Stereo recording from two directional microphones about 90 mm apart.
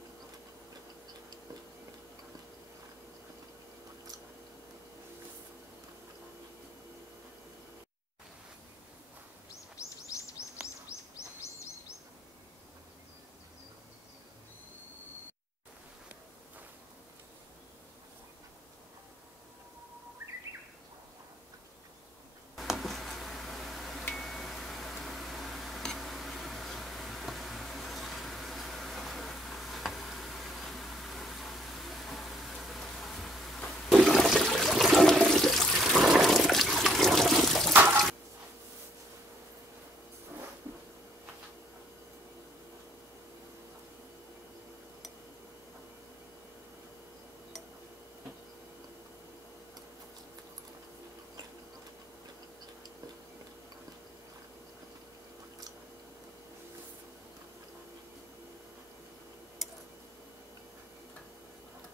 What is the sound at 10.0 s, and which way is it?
Bird, 35° left (ahead or behind).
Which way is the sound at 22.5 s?
Centre (ahead or behind).